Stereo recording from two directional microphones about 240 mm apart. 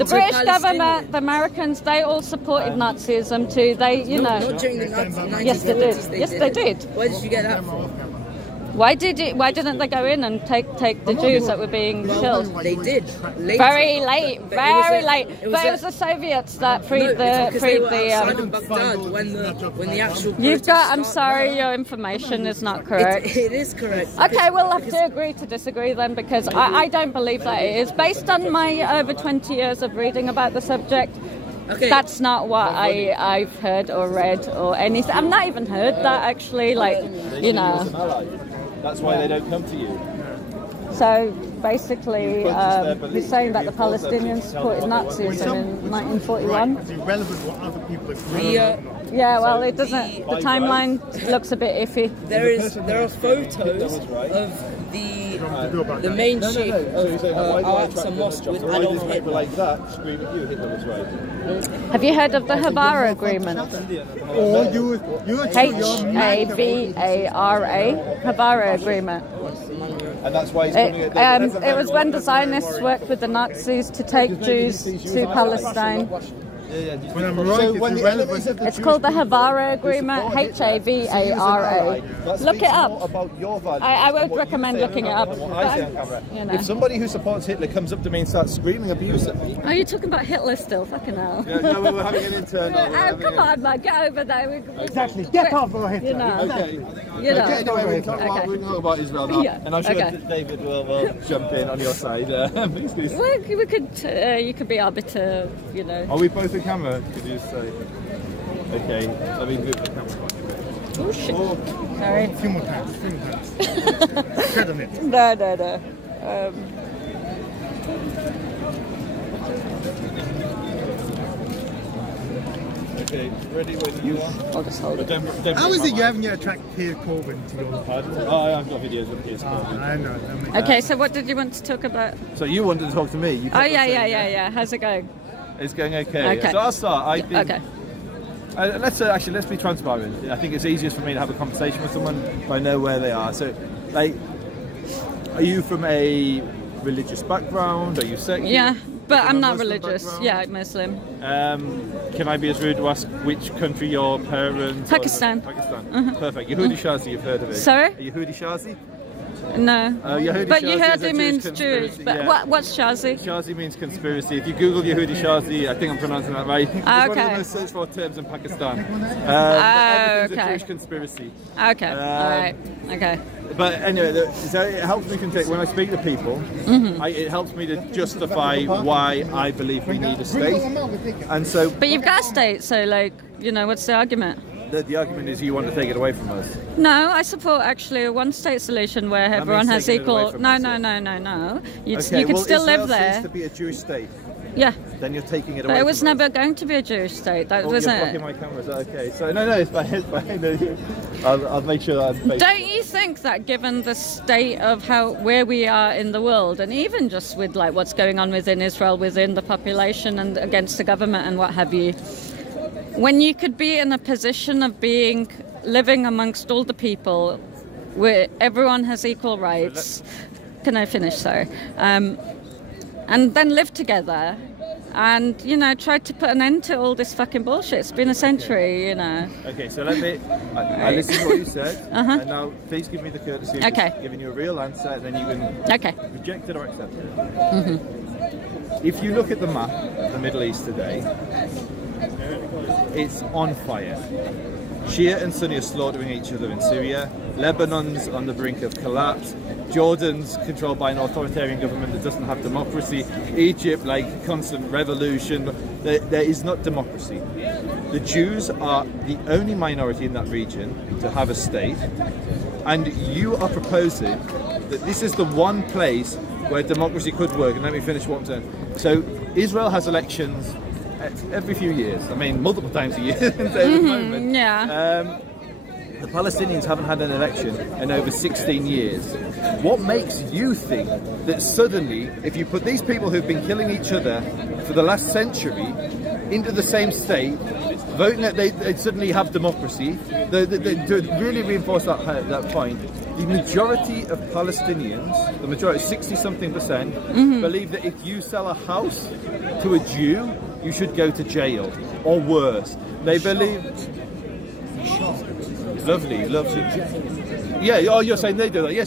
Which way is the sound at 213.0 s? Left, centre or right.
Right.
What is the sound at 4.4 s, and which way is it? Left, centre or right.
Speech, right.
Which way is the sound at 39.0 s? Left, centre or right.
Left.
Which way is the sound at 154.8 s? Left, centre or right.
Right.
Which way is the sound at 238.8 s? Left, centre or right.
Centre.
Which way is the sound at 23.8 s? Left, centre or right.
Right.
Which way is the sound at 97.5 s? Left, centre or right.
Centre.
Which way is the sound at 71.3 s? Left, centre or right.
Centre.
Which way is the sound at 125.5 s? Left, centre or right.
Right.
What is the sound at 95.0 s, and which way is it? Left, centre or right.
Speech, centre.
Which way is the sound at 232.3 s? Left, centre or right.
Centre.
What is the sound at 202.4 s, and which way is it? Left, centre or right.
Speech, right.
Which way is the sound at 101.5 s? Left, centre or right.
Centre.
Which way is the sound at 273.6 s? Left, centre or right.
Right.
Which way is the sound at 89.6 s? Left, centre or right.
Left.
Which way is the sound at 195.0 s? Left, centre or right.
Centre.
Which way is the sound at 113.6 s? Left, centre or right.
Right.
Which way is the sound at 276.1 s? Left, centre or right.
Centre.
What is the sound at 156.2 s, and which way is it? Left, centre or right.
A man's voice, centre.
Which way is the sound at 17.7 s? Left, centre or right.
Right.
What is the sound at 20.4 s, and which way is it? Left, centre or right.
Speech, centre.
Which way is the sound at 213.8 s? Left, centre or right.
Right.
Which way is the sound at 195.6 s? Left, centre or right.
Right.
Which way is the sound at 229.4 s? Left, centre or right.
Centre.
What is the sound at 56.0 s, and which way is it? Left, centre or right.
Speech, right.